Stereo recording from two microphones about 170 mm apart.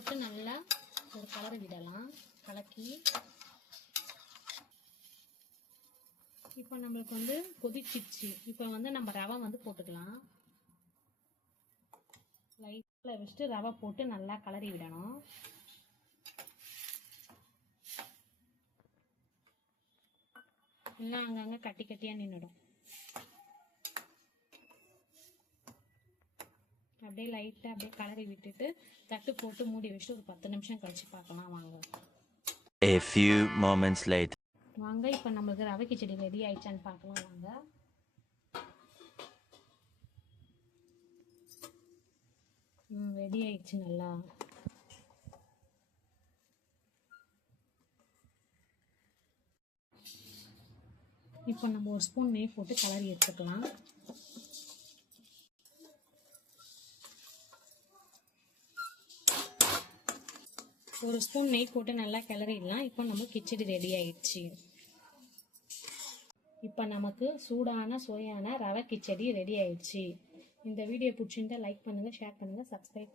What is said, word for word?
நல்லா ஒரு கலரை விடலாம், கலக்கி. இப்போ நம்மளுக்கு வந்து கொதிச்சிச்சு. இப்போ வந்து நம்ம ரவை வந்து போட்டுக்கலாம். லைட்டில் வச்சுட்டு ரவை போட்டு நல்லா கலரி விடணும். எல்லாம் அங்கங்கே கட்டி கட்டியாக நின்றுடும். அப்படியே லைட்டாக அப்படியே கலரி விட்டுட்டு தட்டு போட்டு மூடி வச்சுட்டு ஒரு பத்து நிமிஷம் கழிச்சு பார்க்கலாம் வாங்க. A few moments later. வாங்க இப்போ நம்மளுக்கு ரவை கிச்சடி ரெடி ஆயிடுச்சான்னு பார்க்கலாம் வாங்க. ம் ரெடி ஆயிடுச்சு நல்லா. இப்போ நம்ம ஒரு ஸ்பூன் நெய் போட்டு கலரி எடுத்துக்கலாம். ஒரு ஸ்பூன் நெய் போட்டு நல்லா கிளறிடலாம். இப்போ நம்ம கிச்சடி ரெடி ஆயிடுச்சு. இப்போ நமக்கு சூடான சுவையான ரவை கிச்சடி ரெடி ஆயிடுச்சு. இந்த வீடியோ பிடிச்சிருந்தா லைக் பண்ணுங்கள், ஷேர் பண்ணுங்கள், சப்ஸ்கிரைப்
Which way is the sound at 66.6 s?
40° left (ahead or behind).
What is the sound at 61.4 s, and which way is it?
Speech, 55° left (ahead or behind).